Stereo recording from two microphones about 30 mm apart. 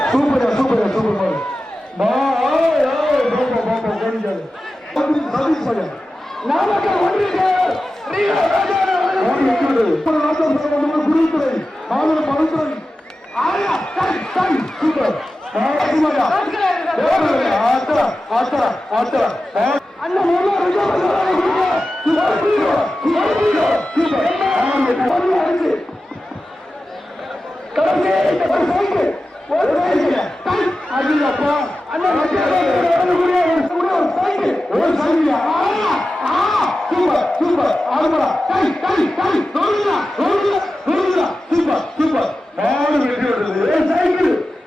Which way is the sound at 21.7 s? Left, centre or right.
Centre.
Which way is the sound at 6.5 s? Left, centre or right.
Centre.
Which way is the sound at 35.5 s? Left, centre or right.
Centre.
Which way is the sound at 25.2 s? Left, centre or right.
Centre.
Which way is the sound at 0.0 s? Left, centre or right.
Centre.